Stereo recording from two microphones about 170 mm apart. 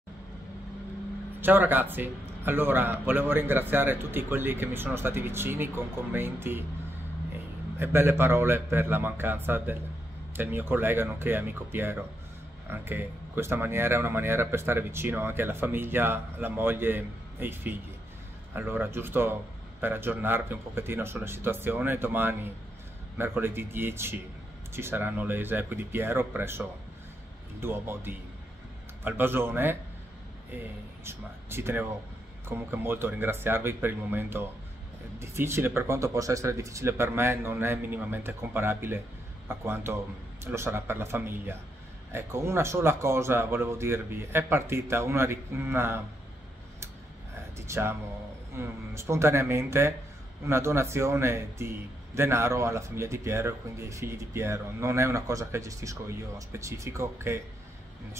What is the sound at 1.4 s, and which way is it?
A man's voice, 10° right (ahead or behind).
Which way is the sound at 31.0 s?
15° right (ahead or behind).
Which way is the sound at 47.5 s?
15° right (ahead or behind).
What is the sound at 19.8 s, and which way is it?
Speech, 10° right (ahead or behind).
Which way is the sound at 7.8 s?
15° right (ahead or behind).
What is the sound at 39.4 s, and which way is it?
A man's voice, 15° right (ahead or behind).